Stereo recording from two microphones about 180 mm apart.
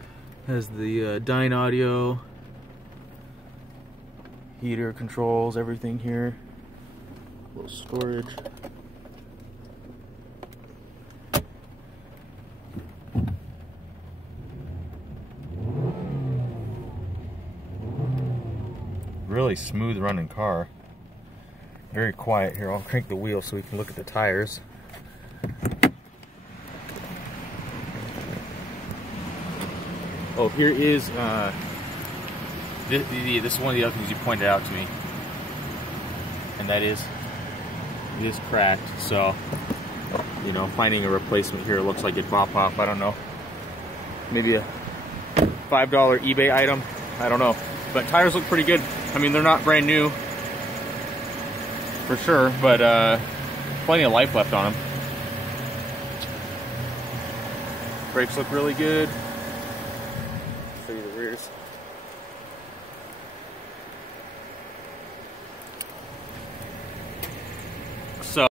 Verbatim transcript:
Has the uh, Dynaudio heater controls, everything here. A little storage. Really smooth running car. Very quiet here. I'll crank the wheel so we can look at the tires. Oh, here is uh, this, this is one of the other things you pointed out to me, and that is it is cracked. So, you know, finding a replacement here looks like it pop off. I don't know, maybe a five dollar eBay item. I don't know, but tires look pretty good. I mean, they're not brand new for sure, but uh, plenty of life left on them. Brakes look really good. Show you the rears. So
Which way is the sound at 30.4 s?
20° left (ahead or behind).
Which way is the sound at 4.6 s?
Centre (ahead or behind).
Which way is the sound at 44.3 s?
20° left (ahead or behind).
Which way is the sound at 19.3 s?
5° right (ahead or behind).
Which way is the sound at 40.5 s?
20° left (ahead or behind).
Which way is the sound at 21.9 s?
15° left (ahead or behind).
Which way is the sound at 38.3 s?
30° left (ahead or behind).